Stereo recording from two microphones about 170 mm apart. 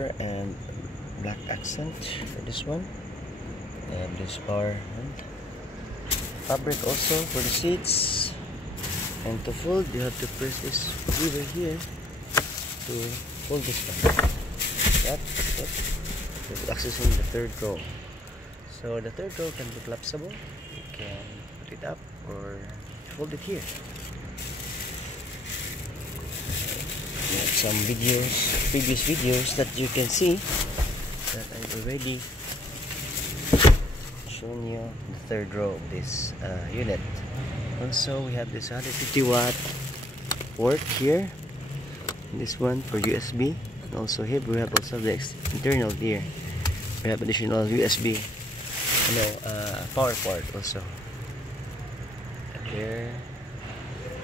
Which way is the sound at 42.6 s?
Centre (ahead or behind).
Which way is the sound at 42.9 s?
20° left (ahead or behind).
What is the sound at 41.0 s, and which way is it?
Speech, 15° left (ahead or behind).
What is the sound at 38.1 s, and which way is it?
Speech, 10° left (ahead or behind).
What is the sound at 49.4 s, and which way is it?
Speech, 25° left (ahead or behind).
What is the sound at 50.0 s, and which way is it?
Speech, 15° left (ahead or behind).